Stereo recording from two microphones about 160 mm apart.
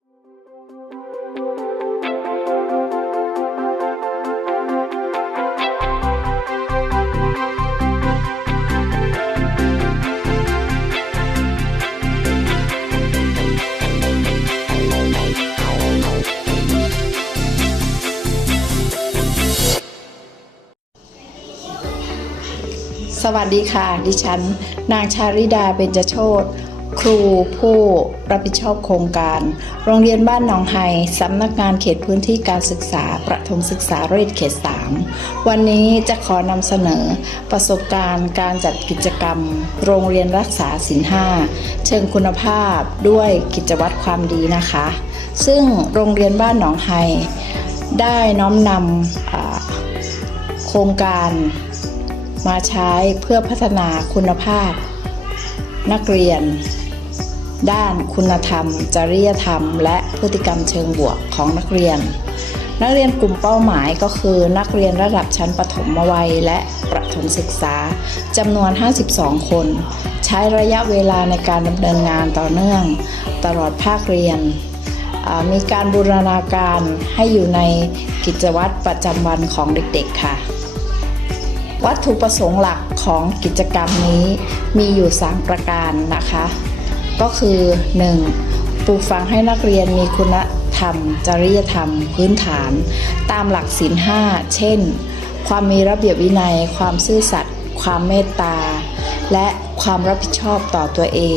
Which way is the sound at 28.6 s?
20° right (ahead or behind).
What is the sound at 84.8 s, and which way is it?
A woman's voice, 20° right (ahead or behind).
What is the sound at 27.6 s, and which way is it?
Speech, 5° left (ahead or behind).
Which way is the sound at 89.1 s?
20° right (ahead or behind).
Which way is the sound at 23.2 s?
20° right (ahead or behind).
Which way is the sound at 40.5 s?
20° right (ahead or behind).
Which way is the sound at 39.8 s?
20° right (ahead or behind).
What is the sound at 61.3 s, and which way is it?
A woman's voice, 20° right (ahead or behind).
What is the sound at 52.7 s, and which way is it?
A woman's voice, 20° right (ahead or behind).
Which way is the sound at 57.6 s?
20° right (ahead or behind).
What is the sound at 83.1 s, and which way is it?
Speech, 15° right (ahead or behind).